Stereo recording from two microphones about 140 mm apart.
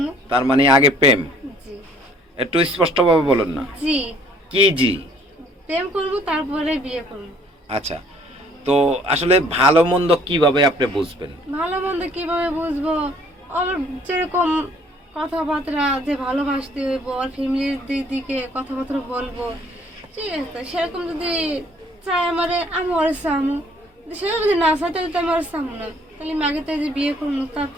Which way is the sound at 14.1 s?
15° right (ahead or behind).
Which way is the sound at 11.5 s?
10° right (ahead or behind).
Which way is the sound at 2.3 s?
40° right (ahead or behind).